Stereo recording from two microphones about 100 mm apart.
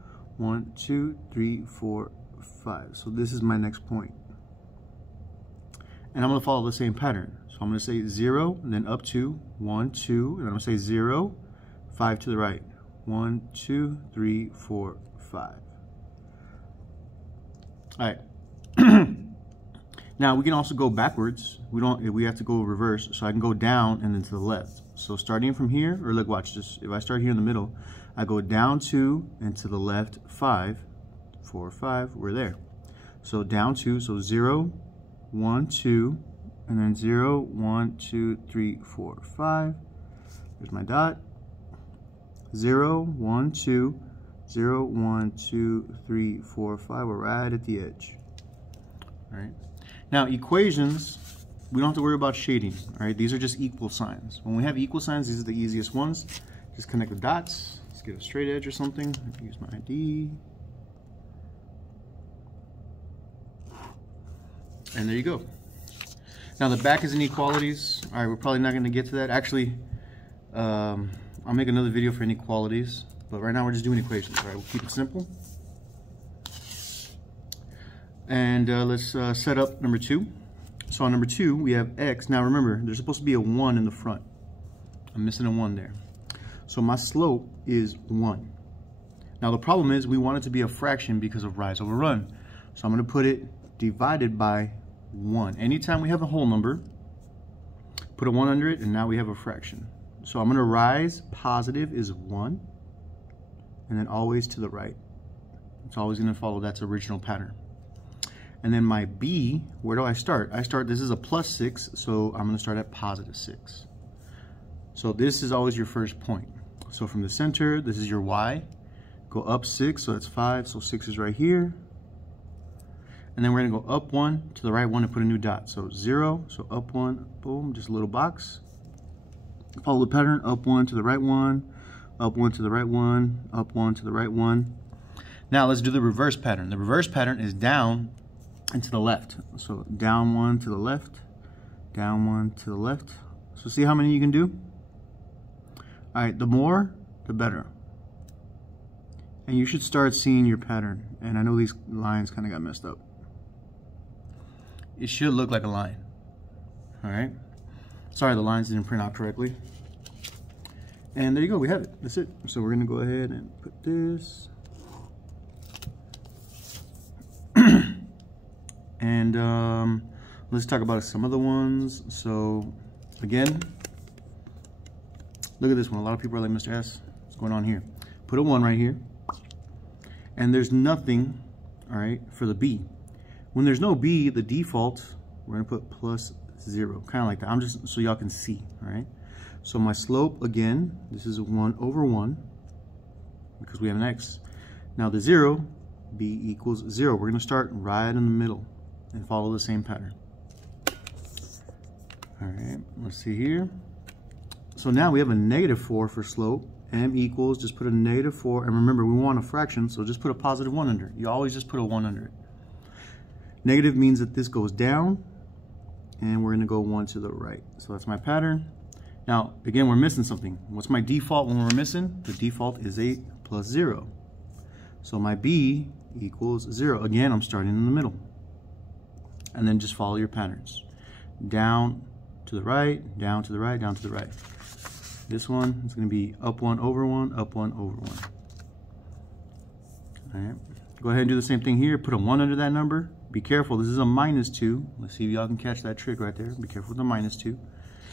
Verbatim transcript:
One, two, three, four, five. So this is my next point. And I'm going to follow the same pattern. So I'm going to say zero, and then up two, one, two, and then I'm going to say zero, five to the right. One, two, three, four, five. All right. Now we can also go backwards. We don't. We have to go reverse. So I can go down and then to the left. So starting from here, or look, watch this. If I start here in the middle, I go down two and to the left five, four, five. We're there. So down two. So zero, one, two, and then zero, one, two, three, four, five. There's my dot. Zero, one, two, zero, one, two, three, four, five. We're right at the edge. All right. Now equations, we don't have to worry about shading. All right. These are just equal signs. When we have equal signs, these are the easiest ones. Just connect the dots. Let's get a straight edge or something. Use my I D. And there you go. Now the back is inequalities. All right, we're probably not going to get to that. Actually, um, I'll make another video for inequalities, but right now we're just doing equations. All right, we'll keep it simple. And uh, let's uh, set up number two. So on number two, we have x. Now remember, there's supposed to be a one in the front. I'm missing a one there. So my slope is one. Now the problem is we want it to be a fraction because of rise over run. So I'm going to put it divided by one. Anytime we have a whole number, put a one under it, and now we have a fraction. So I'm going to rise positive is one, and then always to the right. It's always going to follow that original pattern. And then my b, where do I start? I start, this is a plus six, so I'm going to start at positive six. So this is always your first point. So from the center, this is your y. Go up six, so that's five, so six is right here. And then we're going to go up one to the right one and put a new dot. So zero, so up one, boom, just a little box. Follow the pattern, up one to the right one, up one to the right one, up one to the right one. Now let's do the reverse pattern. The reverse pattern is down and to the left. So down one to the left, down one to the left. So see how many you can do? All right, the more, the better. And you should start seeing your pattern. And I know these lines kind of got messed up. It should look like a line. All right. Sorry, the lines didn't print out correctly. And there you go, we have it. That's it. So we're gonna go ahead and put this. And um, let's talk about some of the ones. So again, look at this one. A lot of people are like, Mister S, what's going on here? Put a one right here. And there's nothing, all right, for the B. When there's no B, the default, we're gonna put plus zero, kind of like that. I'm just, so y'all can see, all right? So my slope, again, this is a one over one, because we have an x. Now the zero, B equals zero. We're gonna start right in the middle and follow the same pattern. All right, let's see here. So now we have a negative four for slope. M equals, just put a negative four, and remember we want a fraction, so just put a positive one under it. You always just put a one under it. Negative means that this goes down, and we're gonna go one to the right. So that's my pattern. Now, again, we're missing something. What's my default when we're missing? The default is eight plus zero. So my B equals zero. Again, I'm starting in the middle. And then just follow your patterns. Down to the right, down to the right, down to the right. This one is gonna be up one, over one, up one, over one. All right, go ahead and do the same thing here. Put a one under that number. Be careful, this is a minus two. Let's see if y'all can catch that trick right there. Be careful with the minus two.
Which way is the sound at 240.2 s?
25° left (ahead or behind).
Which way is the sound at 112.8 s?
15° left (ahead or behind).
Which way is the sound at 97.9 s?
20° left (ahead or behind).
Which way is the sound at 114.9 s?
25° left (ahead or behind).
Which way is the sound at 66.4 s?
5° left (ahead or behind).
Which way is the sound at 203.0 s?
20° left (ahead or behind).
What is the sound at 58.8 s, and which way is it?
Speech, 5° left (ahead or behind).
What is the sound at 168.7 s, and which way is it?
Speech, 25° left (ahead or behind).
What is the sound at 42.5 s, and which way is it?
Speech, 30° left (ahead or behind).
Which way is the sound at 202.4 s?
25° left (ahead or behind).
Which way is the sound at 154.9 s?
15° left (ahead or behind).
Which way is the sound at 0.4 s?
35° left (ahead or behind).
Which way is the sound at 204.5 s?
30° left (ahead or behind).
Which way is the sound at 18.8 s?
15° left (ahead or behind).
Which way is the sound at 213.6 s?
30° left (ahead or behind).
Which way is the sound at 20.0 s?
20° left (ahead or behind).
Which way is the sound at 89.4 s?
15° left (ahead or behind).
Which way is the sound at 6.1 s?
20° left (ahead or behind).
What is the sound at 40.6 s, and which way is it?
Speech, 35° left (ahead or behind).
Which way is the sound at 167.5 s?
20° left (ahead or behind).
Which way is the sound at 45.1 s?
35° left (ahead or behind).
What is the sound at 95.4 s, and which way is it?
Speech, 15° left (ahead or behind).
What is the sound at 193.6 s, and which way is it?
A man's voice, 25° left (ahead or behind).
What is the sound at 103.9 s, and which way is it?
Speech, 25° left (ahead or behind).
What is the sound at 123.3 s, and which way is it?
Speech, 15° left (ahead or behind).